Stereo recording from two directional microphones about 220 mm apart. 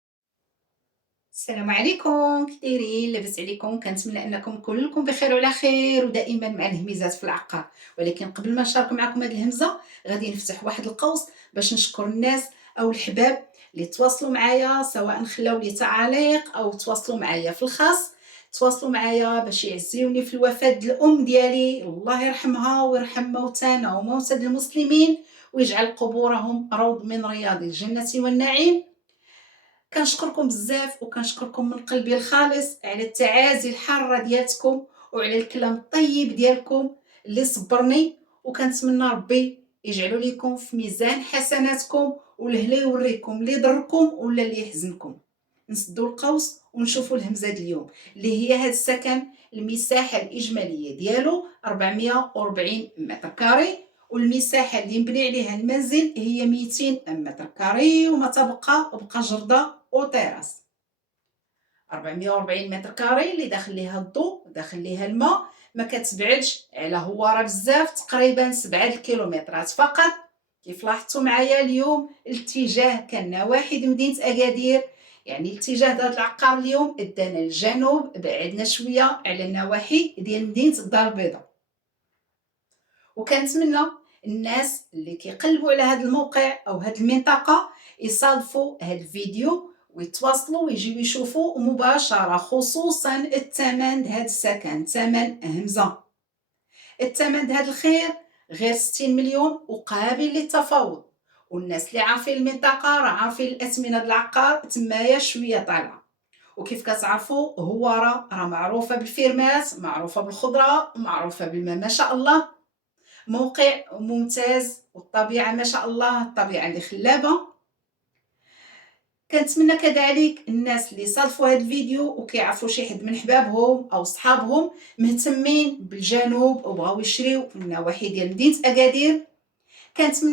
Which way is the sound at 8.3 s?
40° left (ahead or behind).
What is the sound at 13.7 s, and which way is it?
Speech, 45° left (ahead or behind).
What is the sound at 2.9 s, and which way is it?
Speech, 35° left (ahead or behind).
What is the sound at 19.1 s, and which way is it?
Speech, 35° left (ahead or behind).